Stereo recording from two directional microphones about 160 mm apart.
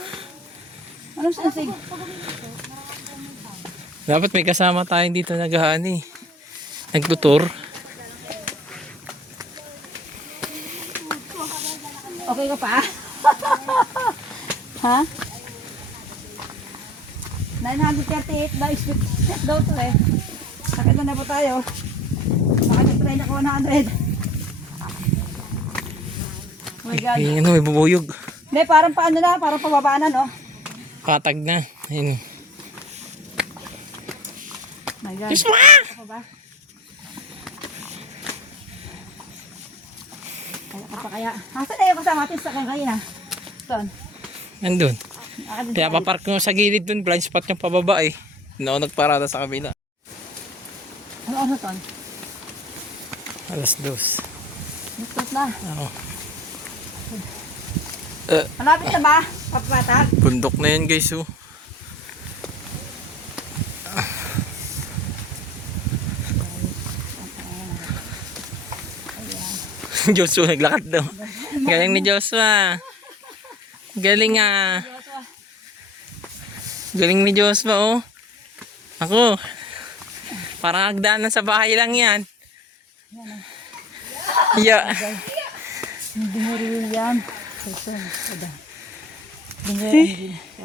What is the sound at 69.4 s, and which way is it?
Speech, 25° right (ahead or behind).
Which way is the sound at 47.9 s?
20° right (ahead or behind).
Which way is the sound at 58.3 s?
20° right (ahead or behind).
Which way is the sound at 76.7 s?
25° right (ahead or behind).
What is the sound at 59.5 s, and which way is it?
Speech, 50° left (ahead or behind).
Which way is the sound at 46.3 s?
45° right (ahead or behind).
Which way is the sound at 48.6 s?
5° left (ahead or behind).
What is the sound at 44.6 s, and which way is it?
Speech, 40° right (ahead or behind).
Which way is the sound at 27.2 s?
30° right (ahead or behind).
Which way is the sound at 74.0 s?
30° right (ahead or behind).